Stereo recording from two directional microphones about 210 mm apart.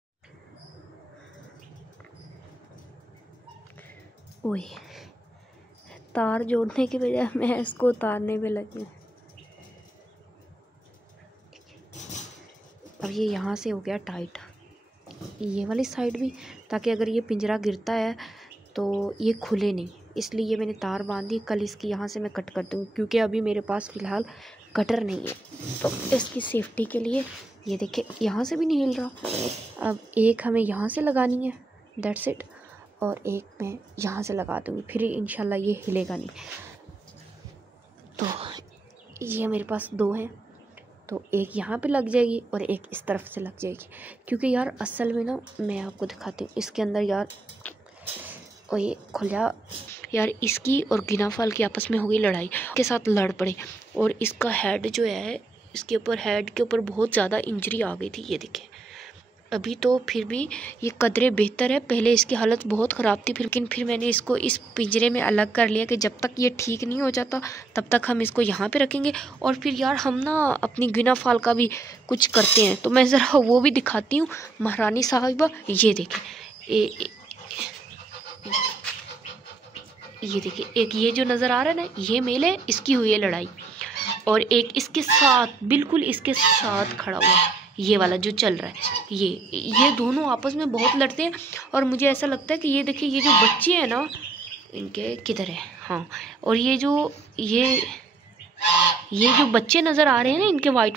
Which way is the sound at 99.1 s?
5° left (ahead or behind).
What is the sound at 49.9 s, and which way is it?
A woman's voice, 10° left (ahead or behind).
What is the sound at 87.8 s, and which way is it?
A woman's voice, centre (ahead or behind).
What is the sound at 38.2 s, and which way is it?
Speech, 20° right (ahead or behind).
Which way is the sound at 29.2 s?
30° right (ahead or behind).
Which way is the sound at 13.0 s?
Centre (ahead or behind).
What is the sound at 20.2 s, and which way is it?
A woman's voice, centre (ahead or behind).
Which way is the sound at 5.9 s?
5° left (ahead or behind).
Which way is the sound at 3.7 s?
10° left (ahead or behind).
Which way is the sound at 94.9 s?
5° left (ahead or behind).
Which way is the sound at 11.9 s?
35° left (ahead or behind).